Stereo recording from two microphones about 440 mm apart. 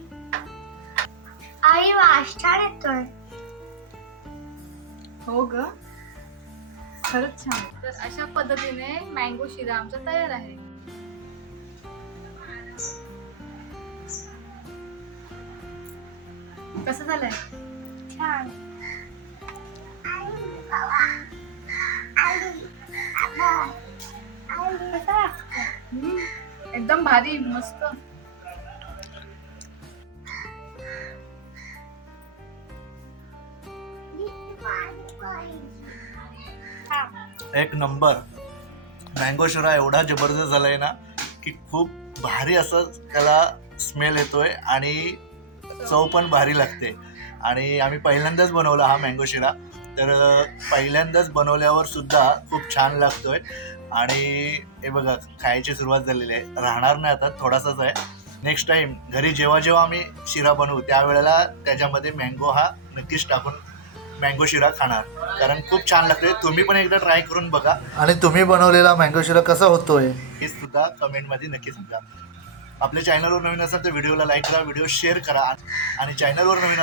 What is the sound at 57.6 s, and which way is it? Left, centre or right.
A man's voice, left.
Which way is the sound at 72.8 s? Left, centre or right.
Left.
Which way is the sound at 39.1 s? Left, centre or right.
Left.